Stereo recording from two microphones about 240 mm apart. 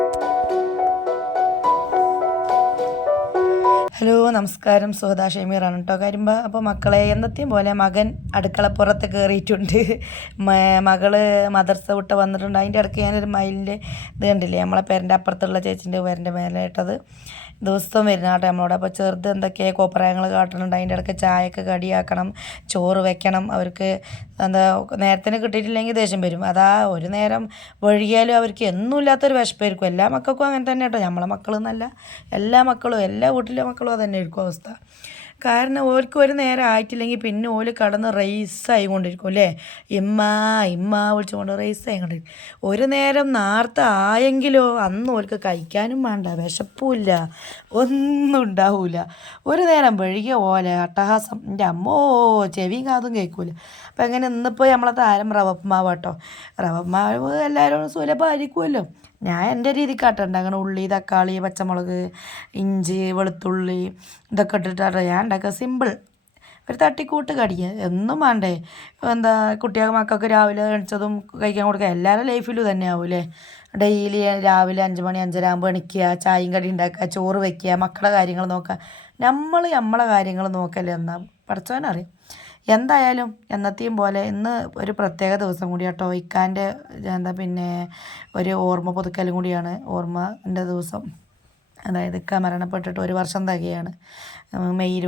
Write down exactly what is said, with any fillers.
Hello നമസ്കാരം, സുഹദ ഷമീറാണ് കേട്ടോ കരിമ്പ. അപ്പോൾ മക്കളെ, എന്നത്തെയും പോലെ മകൻ അടുക്കളപ്പുറത്ത് കയറിയിട്ടുണ്ട്. മകള് മദർസ വിട്ട് വന്നിട്ടുണ്ട്. അതിൻ്റെ ഇടയ്ക്ക് ഞാനൊരു മയിലിൻ്റെ ഇത് കണ്ടില്ലേ, നമ്മളെ പേരൻ്റെ അപ്പുറത്തുള്ള ചേച്ചിൻ്റെ പേരൻ്റെ മേലെ ഇട്ടത് ദിവസവും വരുന്ന കേട്ടോ നമ്മളോട്. അപ്പോൾ ചെറുത് എന്തൊക്കെയാണ് കോപ്രായങ്ങൾ കാട്ടുന്നുണ്ട്. അതിൻ്റെ ഇടയ്ക്ക് ചായയൊക്കെ കടിയാക്കണം, ചോറ് വെക്കണം. അവർക്ക് എന്താ നേരത്തിന് കിട്ടിയിട്ടില്ലെങ്കിൽ ദേഷ്യം വരും. അതാ ഒരു നേരം വഴിയാലും അവർക്ക് എന്നുമില്ലാത്തൊരു വിശപ്പായിരിക്കും. എല്ലാ മക്കൾക്കും അങ്ങനെ തന്നെ കേട്ടോ. നമ്മളെ മക്കളെന്നല്ല, എല്ലാ മക്കളും എല്ലാ വീട്ടിലെ മക്കളും അതന്നെ ആയിരിക്കും അവസ്ഥ. കാരണം ഓർക്ക് ഒരു നേരം ആയിട്ടില്ലെങ്കിൽ പിന്നെ ഓല് കടന്ന് റൈസായി കൊണ്ടിരിക്കും അല്ലേ, ഇമ്മ ഇമ്മ വിളിച്ചുകൊണ്ട് റൈസായി കൊണ്ടിരിക്കും. ഒരു നേരം നേരത്തെ ആയെങ്കിലോ അന്ന് ഓർക്ക് കഴിക്കാനും വേണ്ട, വിശപ്പുമില്ല, ഒന്നും ഉണ്ടാവില്ല. ഒരു നേരം വഴുകിയ പോലെ അട്ടഹാസം, എൻ്റെ അമ്മോ ചെവിയും കാതും കേൾക്കൂല. അപ്പം അങ്ങനെ ഇന്നിപ്പോൾ നമ്മളെ താരം റവപ്പ്മാവ് കേട്ടോ. റവപ്പ്മാവ് എല്ലാവരും സുലഭമായിരിക്കുമല്ലോ. ഞാൻ എൻ്റെ രീതിക്കാട്ടുണ്ട്. അങ്ങനെ ഉള്ളി, തക്കാളി, പച്ചമുളക്, ഇഞ്ചി, വെളുത്തുള്ളി ഇതൊക്കെ ഇട്ടിട്ടാണ് ഞാൻ ഉണ്ടാക്കുക. സിമ്പിൾ ഒരു തട്ടിക്കൂട്ട് കടിക്കുക, എന്നും വേണ്ടേ. എന്താ കുട്ടികൾക്ക് മക്കൾക്ക് രാവിലെ എണിച്ചതും കഴിക്കാൻ കൊടുക്കുക. എല്ലാവരുടെ ലൈഫിലും തന്നെ ആവൂലേ. ഡെയിലി രാവിലെ അഞ്ച് മണി അഞ്ചര ആകുമ്പോൾ എണിക്കുക, ചായയും കടി ഉണ്ടാക്കുക, ചോറ് വയ്ക്കുക, മക്കളുടെ കാര്യങ്ങൾ നോക്കുക. നമ്മൾ നമ്മളെ കാര്യങ്ങൾ നോക്കല്ലേ എന്നാൽ പഠിച്ചവനറിയാം. എന്തായാലും എന്നത്തെയും പോലെ ഇന്ന് ഒരു പ്രത്യേക ദിവസം കൂടി കേട്ടോ. ഇക്കാൻ്റെ എന്താ പിന്നെ ഒരു ഓർമ്മ പുതുക്കലും കൂടിയാണ്, ഓർമ്മൻ്റെ ദിവസം. അതായത് ഇക്ക മരണപ്പെട്ടിട്ട് ഒരു വർഷം തികയാണ്. മെയ്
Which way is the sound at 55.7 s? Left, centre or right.
Centre.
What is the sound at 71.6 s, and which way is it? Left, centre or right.
Speech, centre.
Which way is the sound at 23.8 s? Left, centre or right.
Centre.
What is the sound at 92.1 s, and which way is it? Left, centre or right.
Speech, centre.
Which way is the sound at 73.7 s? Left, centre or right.
Centre.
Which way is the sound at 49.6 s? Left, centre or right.
Centre.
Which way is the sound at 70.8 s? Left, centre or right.
Centre.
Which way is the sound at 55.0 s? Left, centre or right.
Centre.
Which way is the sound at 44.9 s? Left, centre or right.
Centre.